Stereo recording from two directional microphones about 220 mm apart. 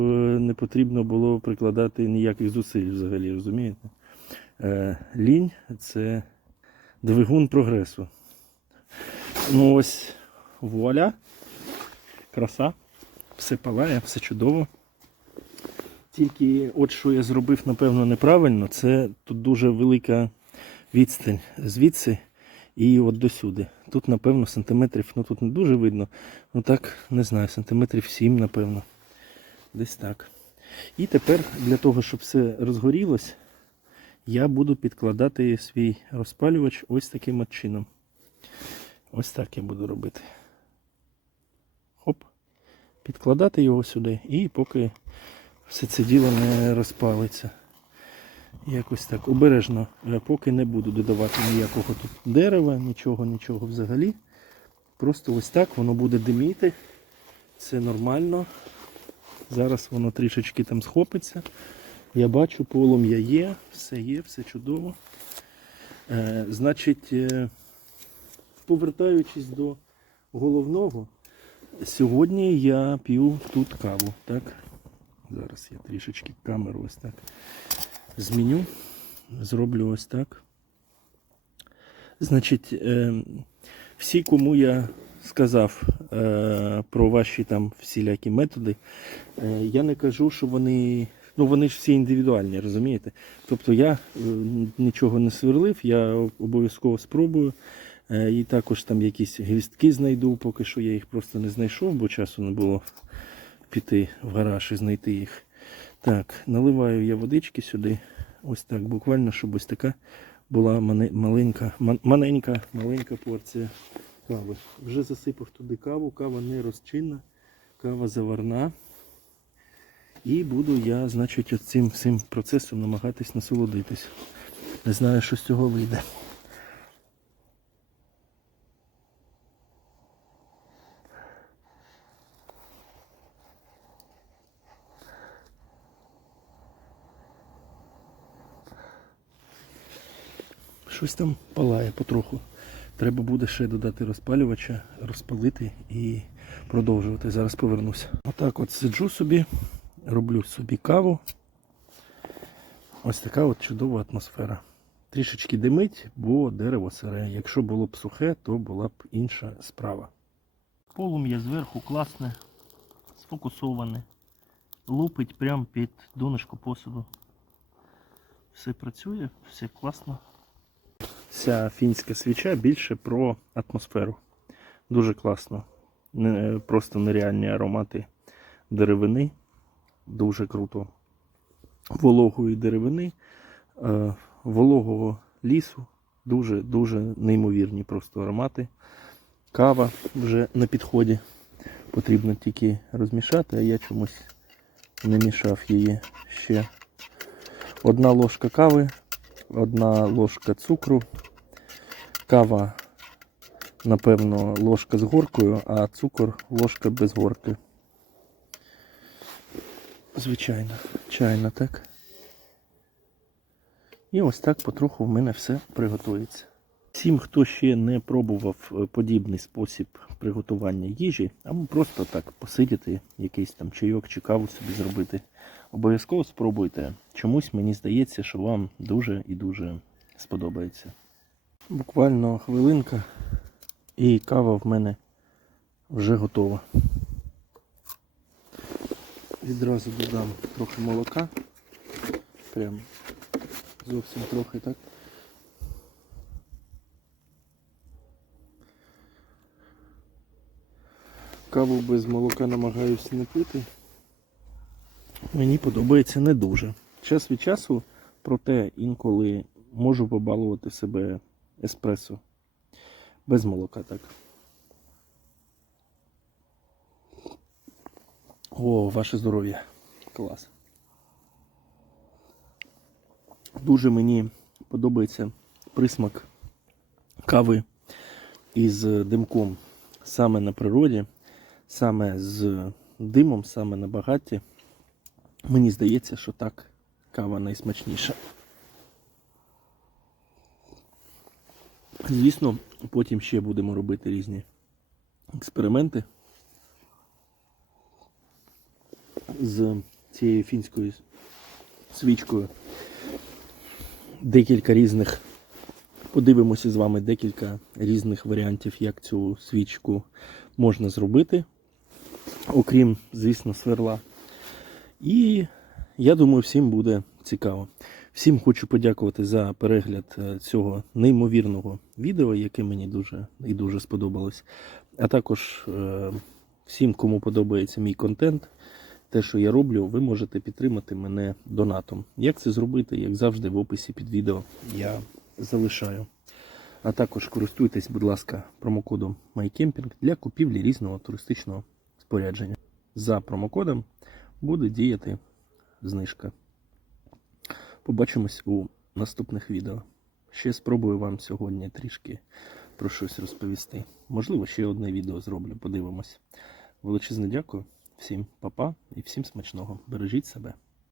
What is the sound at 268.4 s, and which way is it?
Speech, 25° right (ahead or behind).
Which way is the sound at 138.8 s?
40° right (ahead or behind).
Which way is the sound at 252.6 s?
30° right (ahead or behind).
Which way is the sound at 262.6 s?
25° right (ahead or behind).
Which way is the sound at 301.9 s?
20° right (ahead or behind).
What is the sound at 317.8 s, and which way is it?
Speech, 40° right (ahead or behind).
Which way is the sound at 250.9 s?
20° right (ahead or behind).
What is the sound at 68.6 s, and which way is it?
Speech, 55° right (ahead or behind).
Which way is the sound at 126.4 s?
40° right (ahead or behind).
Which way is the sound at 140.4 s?
45° right (ahead or behind).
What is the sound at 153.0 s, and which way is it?
Speech, 20° right (ahead or behind).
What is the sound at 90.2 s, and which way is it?
Speech, 45° right (ahead or behind).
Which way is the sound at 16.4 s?
55° right (ahead or behind).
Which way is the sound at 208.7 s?
25° right (ahead or behind).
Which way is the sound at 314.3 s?
30° right (ahead or behind).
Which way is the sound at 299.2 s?
40° right (ahead or behind).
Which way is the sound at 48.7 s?
40° right (ahead or behind).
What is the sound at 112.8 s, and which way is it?
Speech, 50° right (ahead or behind).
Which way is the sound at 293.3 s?
25° right (ahead or behind).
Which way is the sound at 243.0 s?
50° right (ahead or behind).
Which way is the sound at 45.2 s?
45° right (ahead or behind).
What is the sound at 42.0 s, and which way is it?
Speech, 40° right (ahead or behind).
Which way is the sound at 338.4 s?
15° right (ahead or behind).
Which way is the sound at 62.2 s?
30° right (ahead or behind).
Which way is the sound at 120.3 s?
50° right (ahead or behind).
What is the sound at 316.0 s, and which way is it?
Speech, 25° right (ahead or behind).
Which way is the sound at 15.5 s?
50° right (ahead or behind).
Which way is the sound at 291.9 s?
30° right (ahead or behind).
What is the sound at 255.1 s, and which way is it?
Speech, 30° right (ahead or behind).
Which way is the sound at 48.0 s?
40° right (ahead or behind).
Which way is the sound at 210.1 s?
35° right (ahead or behind).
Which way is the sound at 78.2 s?
45° right (ahead or behind).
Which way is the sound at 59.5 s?
30° right (ahead or behind).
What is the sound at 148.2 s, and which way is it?
Speech, 25° right (ahead or behind).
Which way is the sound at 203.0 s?
Centre (ahead or behind).